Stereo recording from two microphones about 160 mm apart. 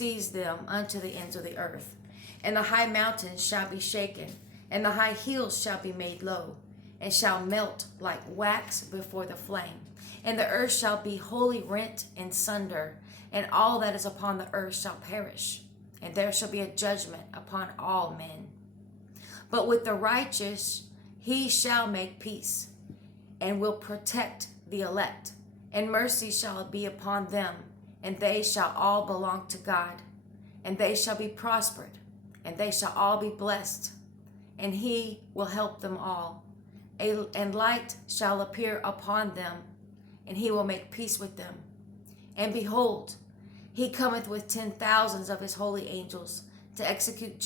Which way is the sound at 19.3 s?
15° left (ahead or behind).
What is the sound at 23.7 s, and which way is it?
A woman's voice, 15° left (ahead or behind).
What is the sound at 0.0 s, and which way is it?
A woman's voice, 20° left (ahead or behind).